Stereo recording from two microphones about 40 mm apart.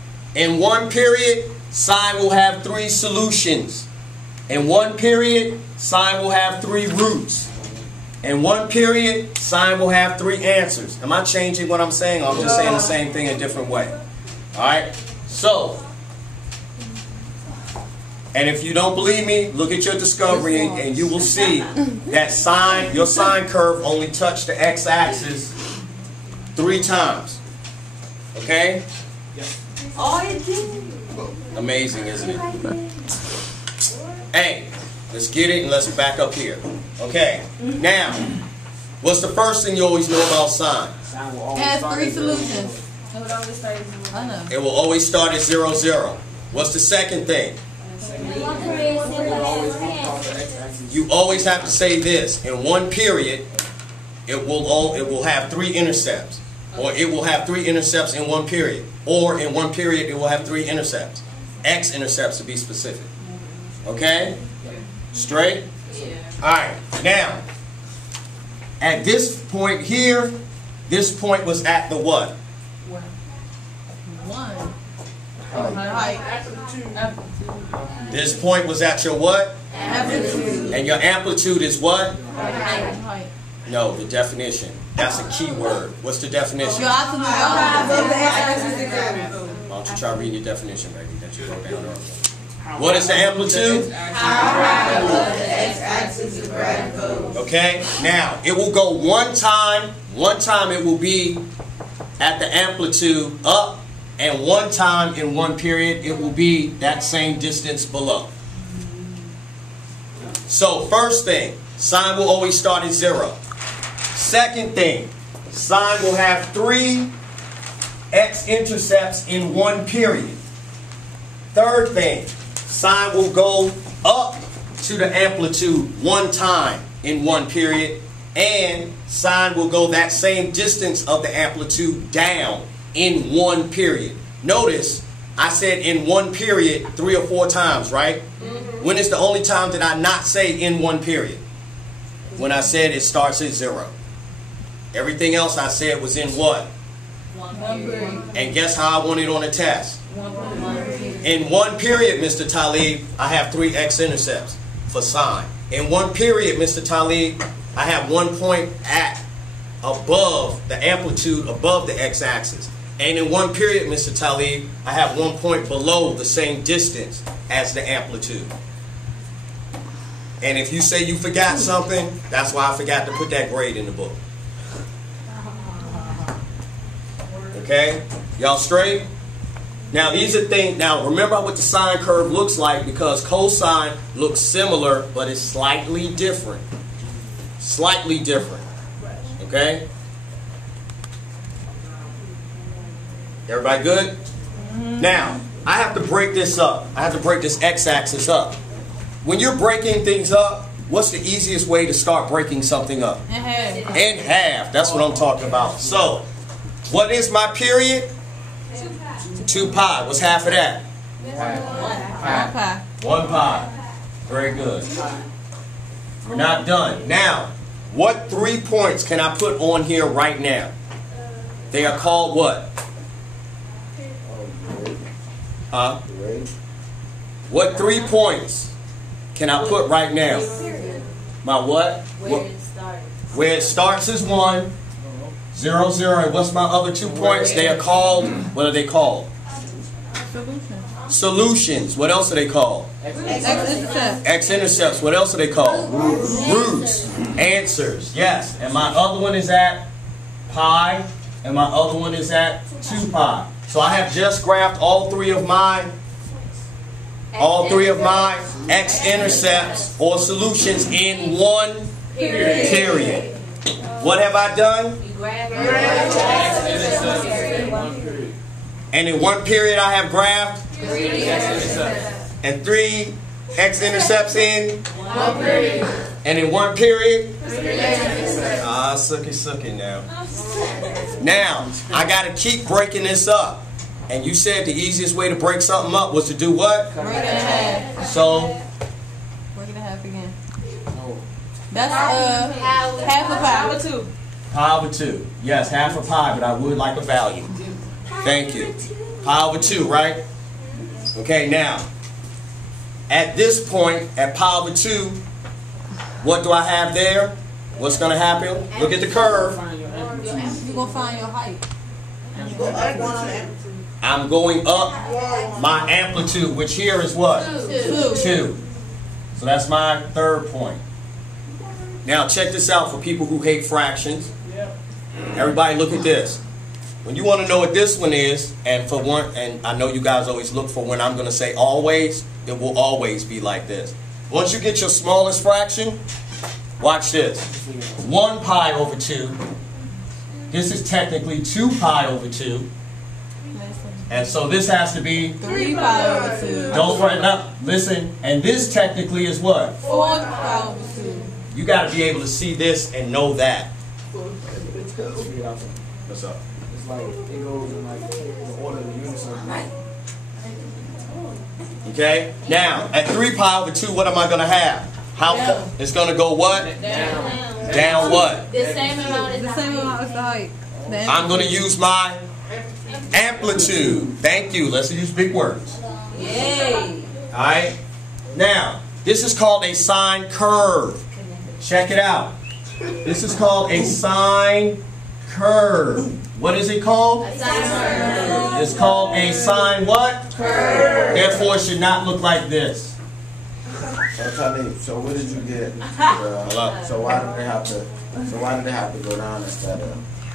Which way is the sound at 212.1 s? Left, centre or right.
Right.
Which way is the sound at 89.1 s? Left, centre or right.
Centre.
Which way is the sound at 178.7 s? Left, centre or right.
Centre.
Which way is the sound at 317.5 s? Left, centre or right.
Right.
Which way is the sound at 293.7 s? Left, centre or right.
Left.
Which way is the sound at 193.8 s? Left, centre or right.
Right.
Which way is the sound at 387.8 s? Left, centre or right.
Centre.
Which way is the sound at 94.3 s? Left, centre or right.
Centre.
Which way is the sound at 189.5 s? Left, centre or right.
Right.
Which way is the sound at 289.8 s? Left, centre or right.
Right.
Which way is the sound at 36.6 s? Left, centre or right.
Centre.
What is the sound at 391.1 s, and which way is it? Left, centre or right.
A man's voice, centre.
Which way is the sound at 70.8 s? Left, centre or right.
Centre.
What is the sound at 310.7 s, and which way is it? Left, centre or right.
A woman's voice, right.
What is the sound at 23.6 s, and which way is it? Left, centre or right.
A man's voice, left.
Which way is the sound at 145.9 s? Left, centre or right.
Right.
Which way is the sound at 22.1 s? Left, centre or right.
Left.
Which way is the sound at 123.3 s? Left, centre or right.
Left.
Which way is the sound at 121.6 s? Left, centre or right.
Left.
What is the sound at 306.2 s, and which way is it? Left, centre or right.
Speech, right.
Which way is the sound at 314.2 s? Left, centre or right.
Right.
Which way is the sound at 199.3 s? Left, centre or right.
Centre.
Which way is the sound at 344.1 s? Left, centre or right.
Centre.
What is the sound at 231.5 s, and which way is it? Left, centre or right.
Speech, right.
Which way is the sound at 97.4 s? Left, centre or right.
Centre.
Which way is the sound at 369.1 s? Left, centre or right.
Centre.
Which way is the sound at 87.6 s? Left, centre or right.
Left.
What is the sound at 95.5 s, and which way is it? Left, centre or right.
Choir, centre.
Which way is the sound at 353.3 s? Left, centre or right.
Centre.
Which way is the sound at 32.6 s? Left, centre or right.
Centre.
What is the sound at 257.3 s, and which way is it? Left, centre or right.
A man's voice, right.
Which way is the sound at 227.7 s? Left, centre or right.
Right.